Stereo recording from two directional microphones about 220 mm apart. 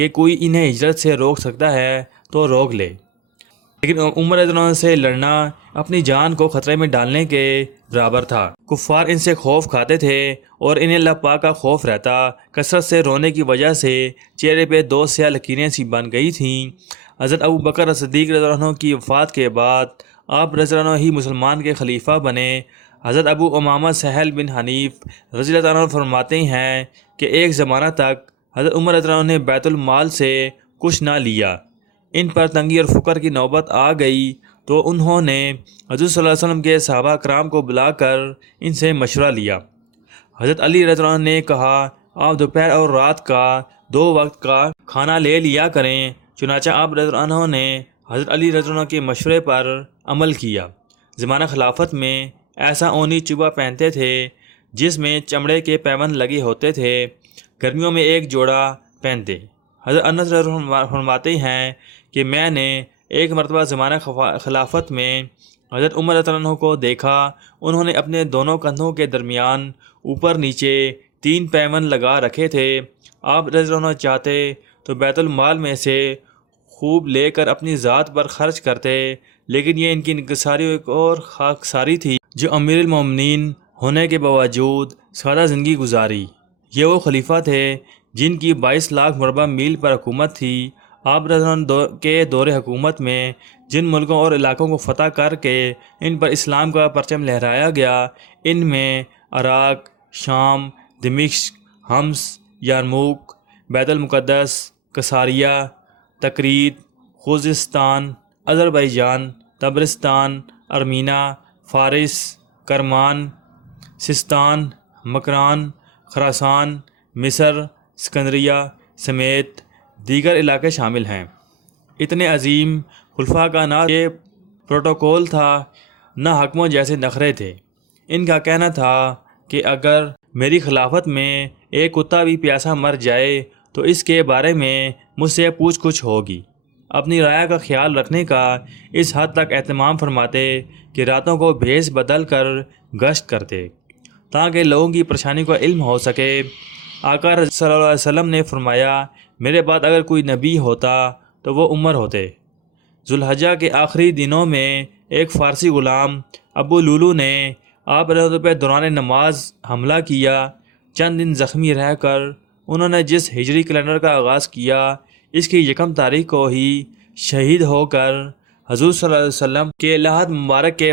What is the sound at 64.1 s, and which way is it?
Speech, 50° right (ahead or behind).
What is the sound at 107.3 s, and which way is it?
Speech, 50° right (ahead or behind).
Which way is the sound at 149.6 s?
50° right (ahead or behind).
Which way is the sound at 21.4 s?
45° right (ahead or behind).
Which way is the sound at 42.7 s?
45° right (ahead or behind).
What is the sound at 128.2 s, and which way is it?
Speech, 50° right (ahead or behind).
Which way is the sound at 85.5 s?
50° right (ahead or behind).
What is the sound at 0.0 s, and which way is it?
Speech, 50° right (ahead or behind).